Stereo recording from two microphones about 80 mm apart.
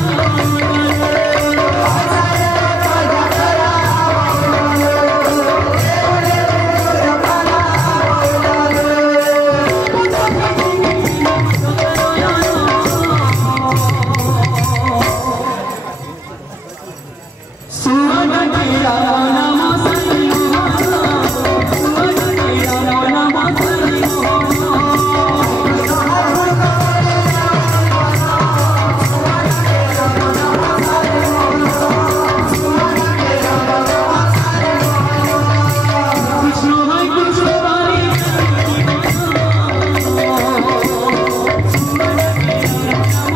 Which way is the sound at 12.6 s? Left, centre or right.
Centre.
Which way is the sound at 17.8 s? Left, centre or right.
Left.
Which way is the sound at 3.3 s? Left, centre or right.
Left.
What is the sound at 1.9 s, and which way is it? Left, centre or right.
Music, left.